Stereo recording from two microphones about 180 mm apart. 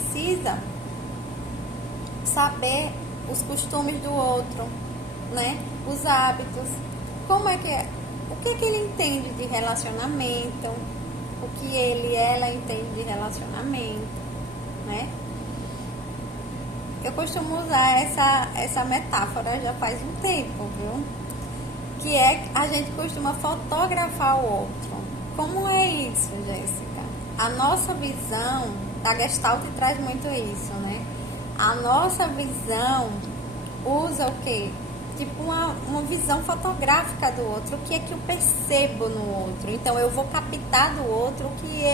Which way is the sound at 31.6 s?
20° left (ahead or behind).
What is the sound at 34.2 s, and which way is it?
A woman's voice, 20° left (ahead or behind).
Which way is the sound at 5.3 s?
15° left (ahead or behind).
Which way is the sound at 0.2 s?
15° left (ahead or behind).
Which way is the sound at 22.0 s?
15° left (ahead or behind).